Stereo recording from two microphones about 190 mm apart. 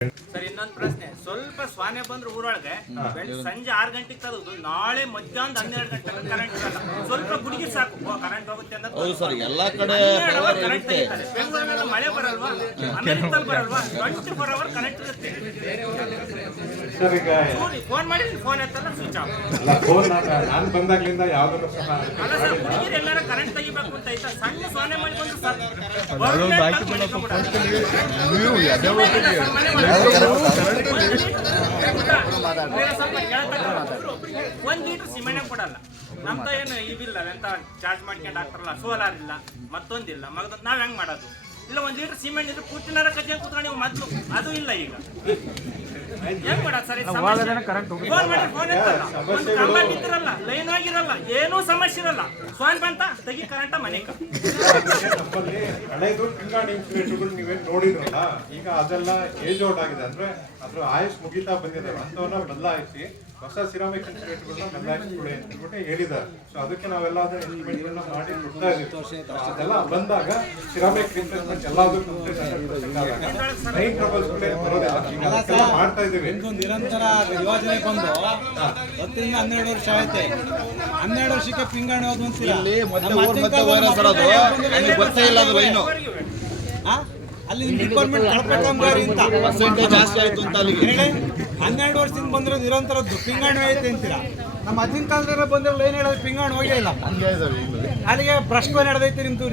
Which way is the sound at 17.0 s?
50° left (ahead or behind).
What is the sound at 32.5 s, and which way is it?
Speech, 10° left (ahead or behind).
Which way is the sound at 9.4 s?
30° right (ahead or behind).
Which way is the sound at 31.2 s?
50° left (ahead or behind).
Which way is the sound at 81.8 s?
35° right (ahead or behind).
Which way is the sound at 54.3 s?
20° right (ahead or behind).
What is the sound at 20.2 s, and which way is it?
A man's voice, 45° left (ahead or behind).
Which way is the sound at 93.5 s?
60° right (ahead or behind).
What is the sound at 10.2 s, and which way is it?
Speech, 10° left (ahead or behind).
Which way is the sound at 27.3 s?
60° left (ahead or behind).